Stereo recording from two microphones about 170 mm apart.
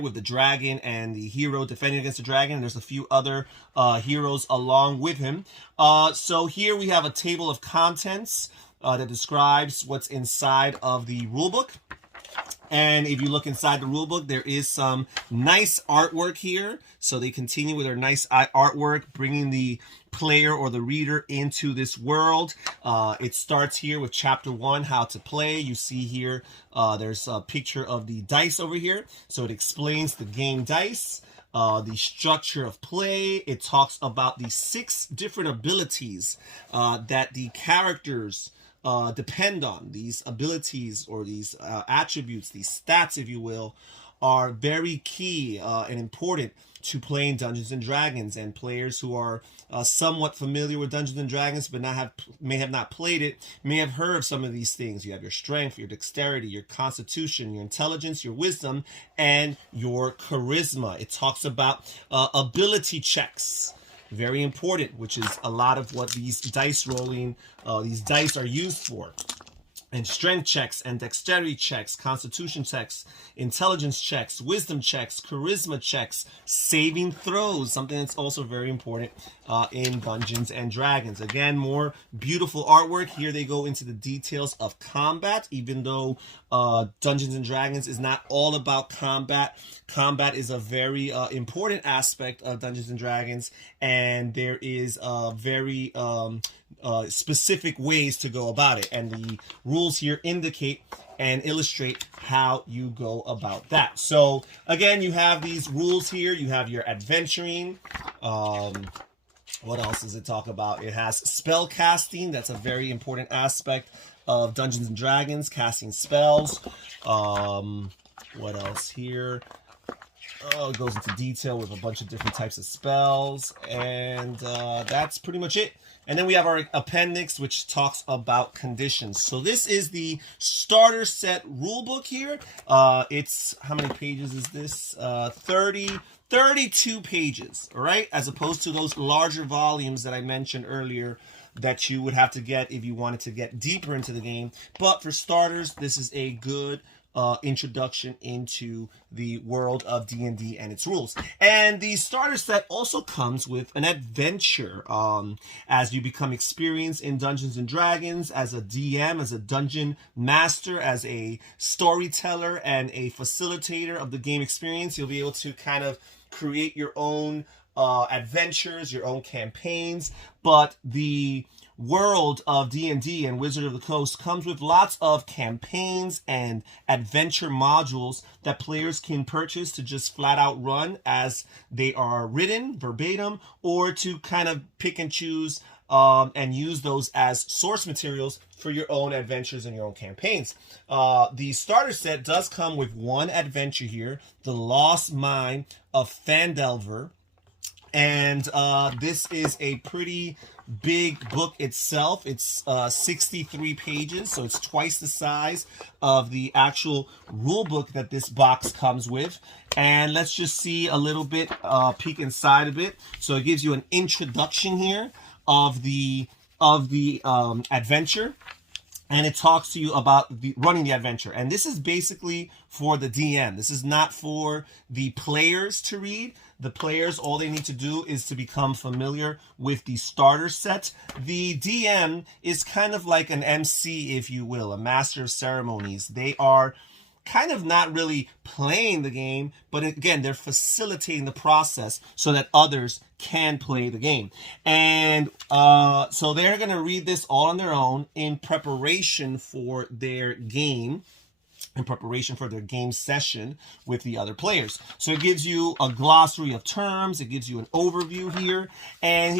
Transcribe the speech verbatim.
with the dragon and the hero defending against the dragon. There's a few other uh, heroes along with him. Uh, so here we have a table of contents uh, that describes what's inside of the rulebook. And if you look inside the rulebook, there is some nice artwork here. So they continue with their nice artwork, bringing the player or the reader into this world. Uh, it starts here with chapter one, how to play. You see here, uh, there's a picture of the dice over here. So it explains the game dice, uh, the structure of play. It talks about the six different abilities uh, that the characters Uh, depend on. These abilities or these uh, attributes, these stats, if you will, are very key uh, and important to playing Dungeons and Dragons. And players who are uh, somewhat familiar with Dungeons and Dragons but not have may have not played it may have heard of some of these things. You have your strength, your dexterity, your constitution, your intelligence, your wisdom, and your charisma. It talks about uh, ability checks. Very important, which is a lot of what these dice rolling, uh, these dice are used for. And strength checks and dexterity checks, constitution checks, intelligence checks, wisdom checks, charisma checks, saving throws, something that's also very important uh, in Dungeons and Dragons. Again, more beautiful artwork. Here they go into the details of combat, even though uh, Dungeons and Dragons is not all about combat. Combat is a very uh, important aspect of Dungeons and Dragons, and there is a very um, uh, specific ways to go about it. And the rules here indicate and illustrate how you go about that. So again, you have these rules here. You have your adventuring. Um, what else does it talk about? It has spell casting. That's a very important aspect of Dungeons and Dragons, casting spells. Um, what else here? Oh, it goes into detail with a bunch of different types of spells, and uh, that's pretty much it. And then we have our appendix, which talks about conditions. So this is the starter set rulebook here. Uh, it's, how many pages is this? Uh, thirty, thirty-two pages, all right? As opposed to those larger volumes that I mentioned earlier that you would have to get if you wanted to get deeper into the game. But for starters, this is a good Uh, introduction into the world of D and D and its rules. And the starter set also comes with an adventure. Um, as you become experienced in Dungeons and Dragons, as a D M, as a dungeon master, as a storyteller, and a facilitator of the game experience, you'll be able to kind of create your own uh, adventures, your own campaigns. But the world of D and D and Wizard of the Coast comes with lots of campaigns and adventure modules that players can purchase to just flat out run as they are written verbatim, or to kind of pick and choose um, and use those as source materials for your own adventures and your own campaigns. Uh, the starter set does come with one adventure here, The Lost Mine of Phandelver. And uh, this is a pretty big book itself. It's uh, sixty-three pages, so it's twice the size of the actual rule book that this box comes with. And let's just see a little bit, uh, peek inside of it. So it gives you an introduction here of the of the um, adventure. And it talks to you about the, running the adventure. And this is basically for the D M. This is not for the players to read. The players, all they need to do is to become familiar with the starter set. The D M is kind of like an M C, if you will, a master of ceremonies. They are kind of not really playing the game, but again, they're facilitating the process so that others can play the game. And uh, so they're going to read this all on their own in preparation for their game, in preparation for their game session with the other players. So it gives you a glossary of terms. It gives you an overview here. And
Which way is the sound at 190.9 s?
45° right (ahead or behind).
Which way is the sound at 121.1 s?
40° right (ahead or behind).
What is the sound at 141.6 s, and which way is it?
Speech, 45° right (ahead or behind).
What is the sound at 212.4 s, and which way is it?
Speech, 35° right (ahead or behind).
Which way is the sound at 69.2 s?
5° right (ahead or behind).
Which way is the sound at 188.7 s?
45° right (ahead or behind).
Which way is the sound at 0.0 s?
45° right (ahead or behind).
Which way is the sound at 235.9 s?
45° right (ahead or behind).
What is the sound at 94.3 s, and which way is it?
Speech, 45° right (ahead or behind).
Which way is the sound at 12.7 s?
40° right (ahead or behind).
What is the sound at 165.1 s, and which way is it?
Speech, 45° right (ahead or behind).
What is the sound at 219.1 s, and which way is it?
Speech, 40° right (ahead or behind).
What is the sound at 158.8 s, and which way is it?
Speech, 40° right (ahead or behind).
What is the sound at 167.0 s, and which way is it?
Speech, 50° right (ahead or behind).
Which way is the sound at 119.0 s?
40° right (ahead or behind).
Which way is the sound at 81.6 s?
40° right (ahead or behind).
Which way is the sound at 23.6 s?
45° right (ahead or behind).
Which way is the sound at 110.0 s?
45° right (ahead or behind).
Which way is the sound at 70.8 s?
40° right (ahead or behind).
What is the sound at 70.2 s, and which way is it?
Speech, 40° right (ahead or behind).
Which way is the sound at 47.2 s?
45° right (ahead or behind).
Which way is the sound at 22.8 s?
40° right (ahead or behind).